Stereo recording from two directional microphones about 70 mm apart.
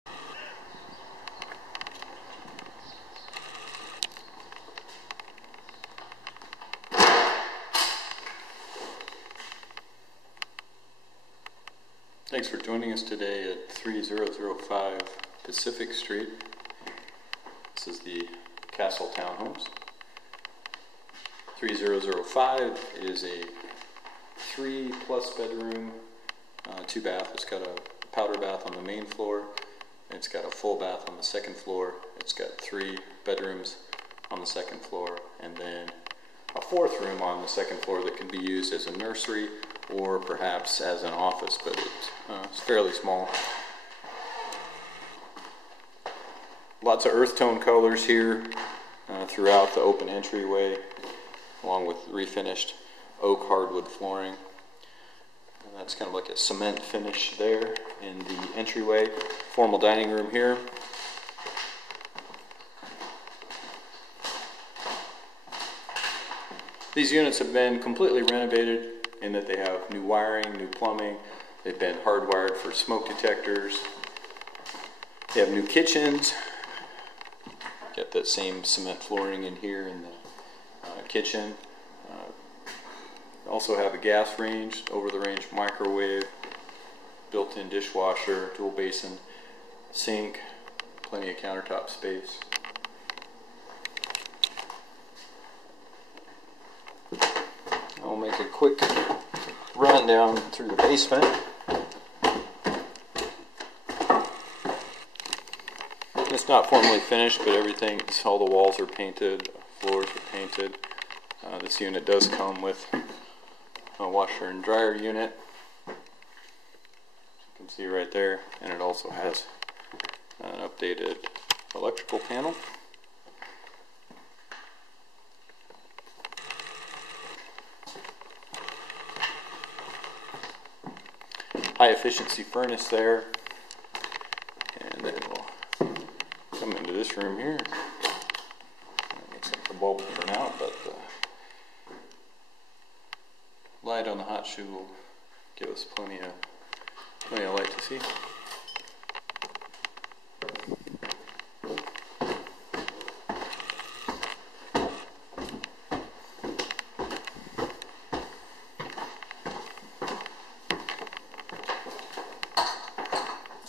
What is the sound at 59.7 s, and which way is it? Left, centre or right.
Speech, centre.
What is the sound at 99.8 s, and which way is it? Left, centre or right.
Speech, centre.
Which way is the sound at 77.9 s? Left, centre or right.
Centre.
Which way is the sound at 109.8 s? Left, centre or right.
Left.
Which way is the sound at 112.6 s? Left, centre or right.
Centre.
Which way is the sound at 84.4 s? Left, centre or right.
Centre.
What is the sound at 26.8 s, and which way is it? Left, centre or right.
A man's voice, centre.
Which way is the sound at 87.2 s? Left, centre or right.
Centre.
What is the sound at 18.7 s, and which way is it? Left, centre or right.
Speech, centre.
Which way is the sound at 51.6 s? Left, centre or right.
Centre.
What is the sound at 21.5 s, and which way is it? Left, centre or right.
Speech, centre.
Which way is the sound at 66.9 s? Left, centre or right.
Centre.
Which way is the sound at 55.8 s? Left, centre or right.
Centre.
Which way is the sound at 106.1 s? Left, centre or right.
Left.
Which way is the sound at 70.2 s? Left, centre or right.
Left.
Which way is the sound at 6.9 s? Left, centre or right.
Left.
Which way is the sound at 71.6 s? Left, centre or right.
Left.